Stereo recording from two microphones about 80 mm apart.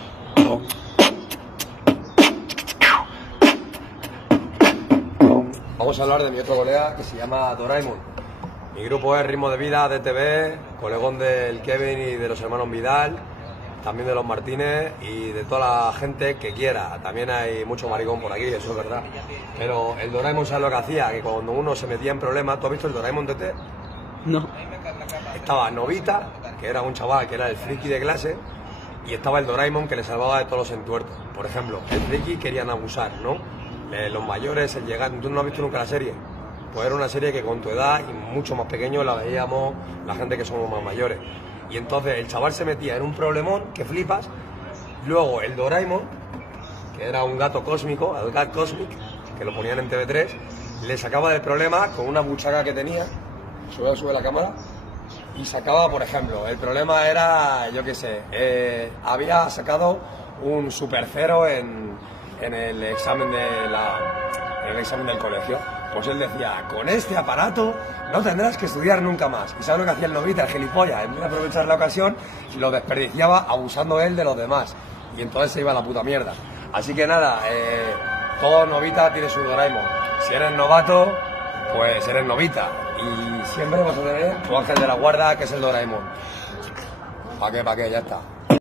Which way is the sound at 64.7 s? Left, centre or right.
Left.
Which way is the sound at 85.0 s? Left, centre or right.
Left.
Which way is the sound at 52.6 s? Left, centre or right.
Left.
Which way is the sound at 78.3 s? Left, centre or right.
Left.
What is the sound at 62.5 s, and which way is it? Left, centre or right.
Speech, left.